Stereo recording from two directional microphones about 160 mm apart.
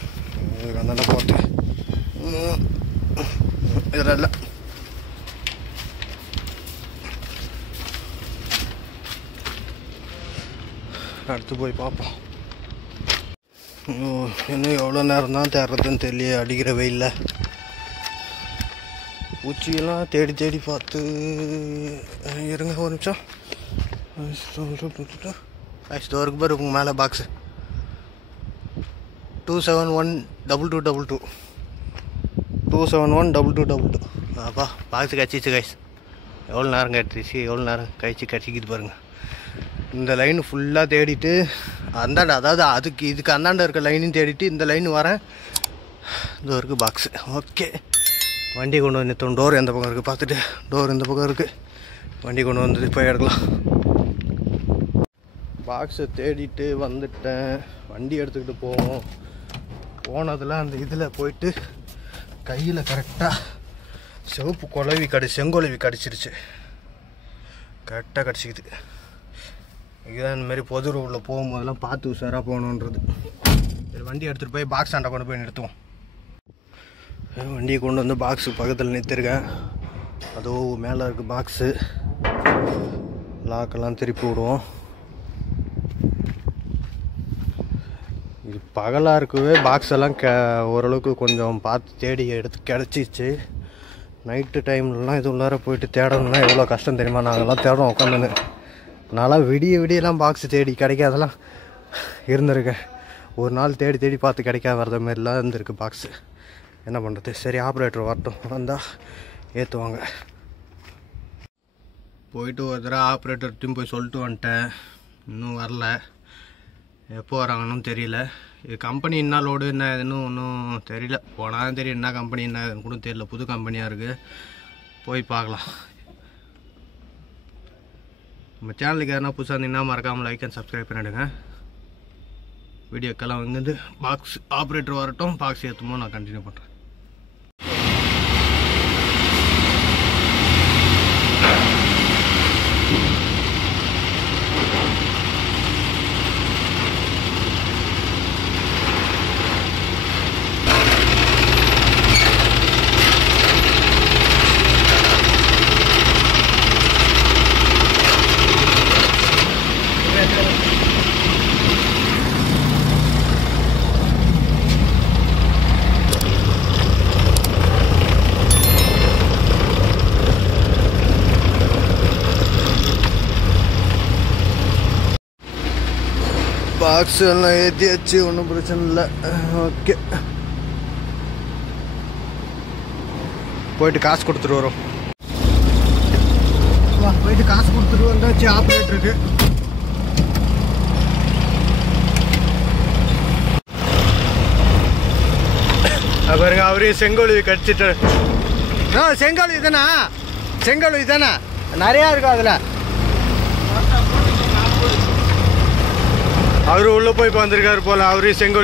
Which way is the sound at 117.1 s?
Centre (ahead or behind).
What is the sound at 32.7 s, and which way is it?
A man's voice, centre (ahead or behind).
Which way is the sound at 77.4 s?
10° right (ahead or behind).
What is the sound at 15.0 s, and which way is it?
Speech, centre (ahead or behind).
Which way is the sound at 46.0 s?
5° right (ahead or behind).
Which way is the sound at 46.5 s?
5° right (ahead or behind).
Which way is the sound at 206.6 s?
Centre (ahead or behind).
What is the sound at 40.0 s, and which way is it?
A man's voice, centre (ahead or behind).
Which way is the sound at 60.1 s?
Centre (ahead or behind).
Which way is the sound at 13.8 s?
Centre (ahead or behind).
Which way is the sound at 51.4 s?
30° right (ahead or behind).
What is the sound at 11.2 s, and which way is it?
Speech, 15° right (ahead or behind).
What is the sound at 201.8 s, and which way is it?
Speech, 5° right (ahead or behind).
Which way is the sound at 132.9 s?
Centre (ahead or behind).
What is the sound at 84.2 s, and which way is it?
Speech, 10° left (ahead or behind).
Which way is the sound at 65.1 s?
5° right (ahead or behind).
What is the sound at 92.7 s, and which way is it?
Speech, 10° left (ahead or behind).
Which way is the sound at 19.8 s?
10° right (ahead or behind).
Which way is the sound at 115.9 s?
Centre (ahead or behind).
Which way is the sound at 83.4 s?
Centre (ahead or behind).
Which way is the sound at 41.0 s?
30° right (ahead or behind).